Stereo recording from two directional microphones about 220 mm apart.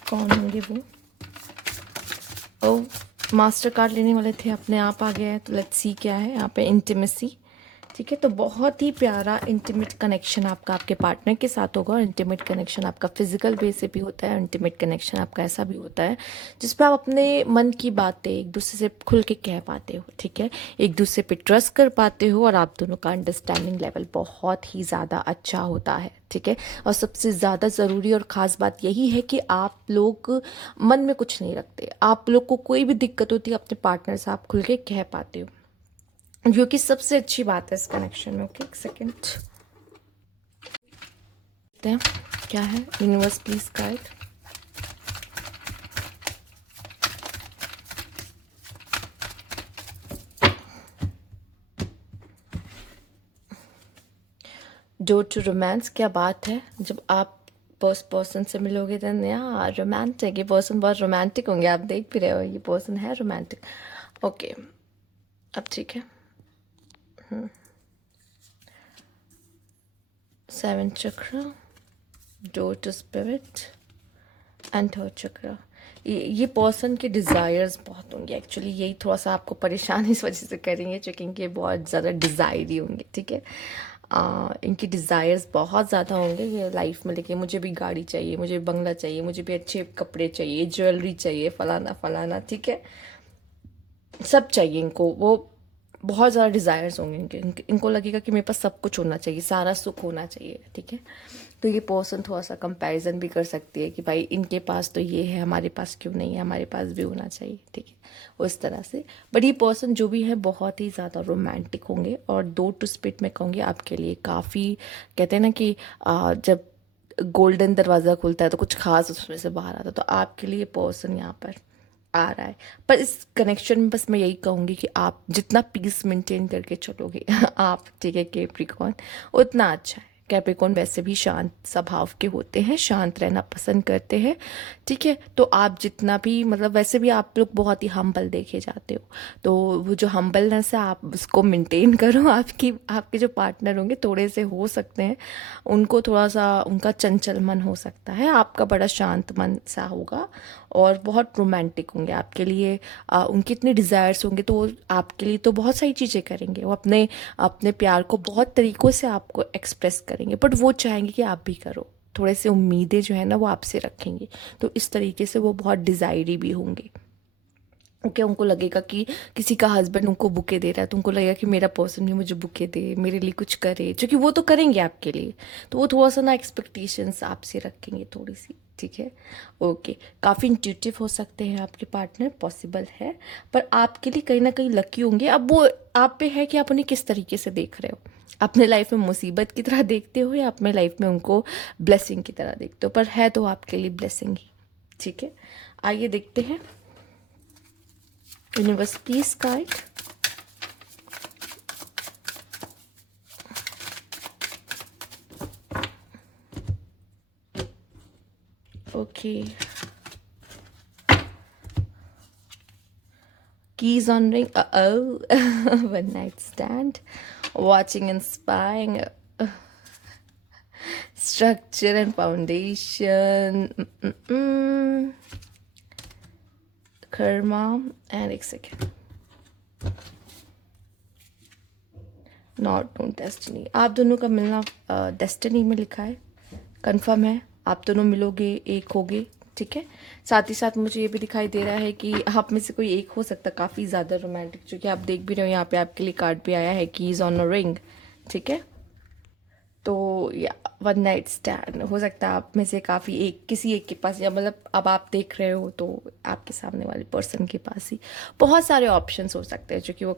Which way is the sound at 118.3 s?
35° right (ahead or behind).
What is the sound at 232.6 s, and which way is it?
Speech, 30° right (ahead or behind).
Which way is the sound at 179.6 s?
35° right (ahead or behind).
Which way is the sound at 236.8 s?
35° right (ahead or behind).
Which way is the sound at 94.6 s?
25° right (ahead or behind).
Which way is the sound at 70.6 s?
30° right (ahead or behind).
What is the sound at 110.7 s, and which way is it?
Speech, 40° right (ahead or behind).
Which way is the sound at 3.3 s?
30° right (ahead or behind).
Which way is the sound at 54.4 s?
25° right (ahead or behind).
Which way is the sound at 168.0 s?
45° right (ahead or behind).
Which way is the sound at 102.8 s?
5° right (ahead or behind).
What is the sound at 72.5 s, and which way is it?
Speech, 35° right (ahead or behind).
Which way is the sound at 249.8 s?
25° right (ahead or behind).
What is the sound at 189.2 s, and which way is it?
A woman's voice, 30° right (ahead or behind).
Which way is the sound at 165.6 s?
35° right (ahead or behind).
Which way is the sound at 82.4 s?
30° right (ahead or behind).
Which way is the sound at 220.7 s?
25° right (ahead or behind).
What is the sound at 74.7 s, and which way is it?
Speech, 30° right (ahead or behind).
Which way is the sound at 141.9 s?
35° right (ahead or behind).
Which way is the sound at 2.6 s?
40° right (ahead or behind).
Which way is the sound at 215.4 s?
50° right (ahead or behind).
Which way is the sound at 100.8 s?
15° right (ahead or behind).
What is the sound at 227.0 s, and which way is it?
Speech, 30° right (ahead or behind).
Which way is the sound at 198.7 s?
30° right (ahead or behind).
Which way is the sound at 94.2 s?
30° right (ahead or behind).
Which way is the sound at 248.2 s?
10° right (ahead or behind).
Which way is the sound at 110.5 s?
55° right (ahead or behind).